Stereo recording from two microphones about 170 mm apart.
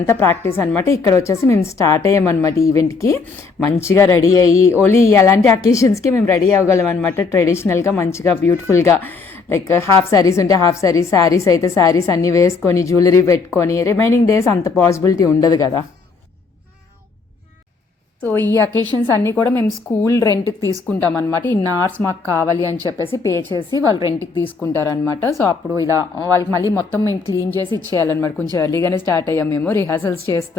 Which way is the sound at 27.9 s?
15° left (ahead or behind).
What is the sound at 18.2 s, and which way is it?
A woman's voice, 10° left (ahead or behind).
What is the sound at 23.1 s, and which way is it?
A woman's voice, 20° left (ahead or behind).